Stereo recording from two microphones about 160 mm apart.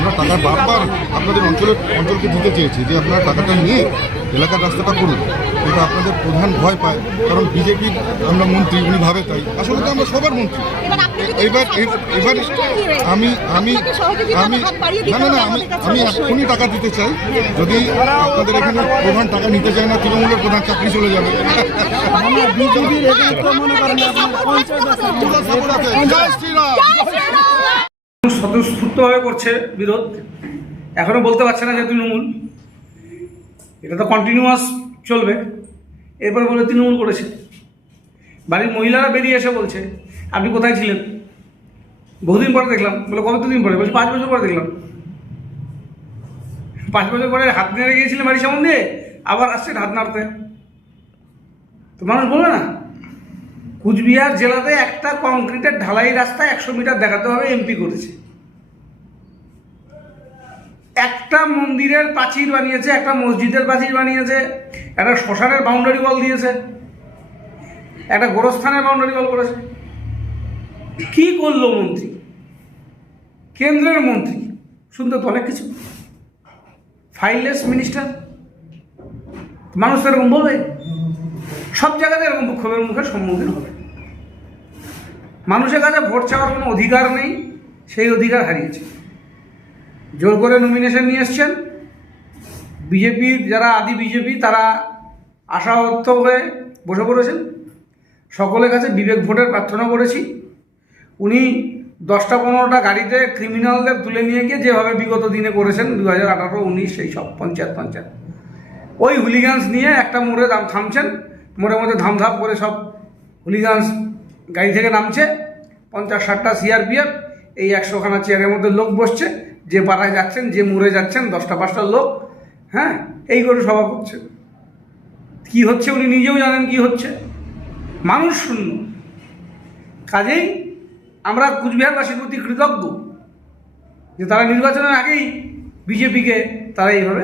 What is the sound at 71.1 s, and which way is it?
A man's voice, 10° right (ahead or behind).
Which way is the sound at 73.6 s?
10° right (ahead or behind).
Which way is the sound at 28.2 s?
15° right (ahead or behind).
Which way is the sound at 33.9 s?
10° right (ahead or behind).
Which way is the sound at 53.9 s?
15° right (ahead or behind).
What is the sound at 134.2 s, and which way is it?
A man's voice, 10° right (ahead or behind).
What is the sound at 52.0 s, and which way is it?
A man's voice, 15° right (ahead or behind).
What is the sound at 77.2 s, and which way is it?
A man's voice, 10° right (ahead or behind).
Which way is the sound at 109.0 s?
10° right (ahead or behind).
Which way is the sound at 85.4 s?
10° right (ahead or behind).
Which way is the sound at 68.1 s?
10° right (ahead or behind).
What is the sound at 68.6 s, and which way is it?
A man's voice, 10° right (ahead or behind).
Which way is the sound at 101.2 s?
10° right (ahead or behind).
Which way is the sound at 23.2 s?
65° right (ahead or behind).